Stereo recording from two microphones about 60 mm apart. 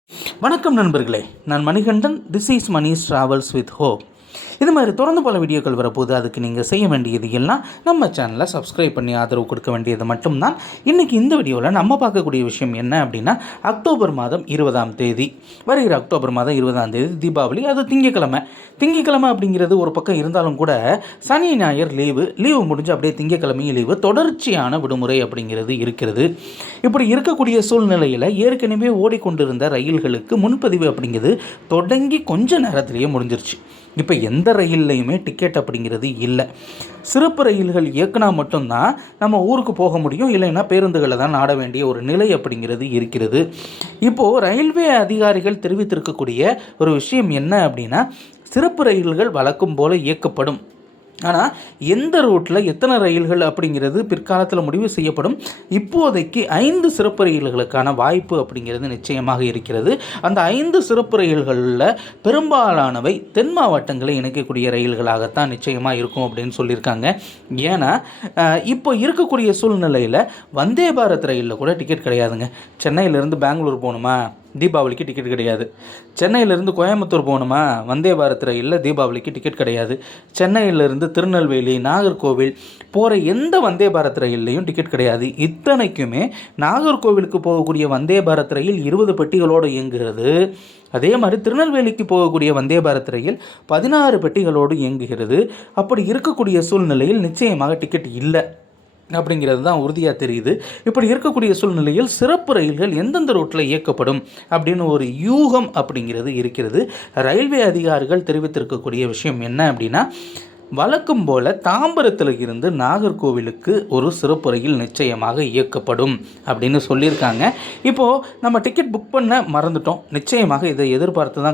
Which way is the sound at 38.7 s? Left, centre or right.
Left.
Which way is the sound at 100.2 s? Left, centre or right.
Left.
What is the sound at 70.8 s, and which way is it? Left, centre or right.
Speech, centre.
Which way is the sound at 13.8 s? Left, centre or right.
Centre.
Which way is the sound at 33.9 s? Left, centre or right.
Left.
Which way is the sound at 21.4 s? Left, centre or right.
Left.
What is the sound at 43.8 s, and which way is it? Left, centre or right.
Speech, left.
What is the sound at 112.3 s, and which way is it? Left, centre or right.
Speech, left.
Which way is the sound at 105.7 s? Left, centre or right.
Left.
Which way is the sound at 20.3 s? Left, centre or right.
Left.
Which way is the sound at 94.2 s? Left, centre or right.
Left.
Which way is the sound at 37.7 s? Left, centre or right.
Left.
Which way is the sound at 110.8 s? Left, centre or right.
Left.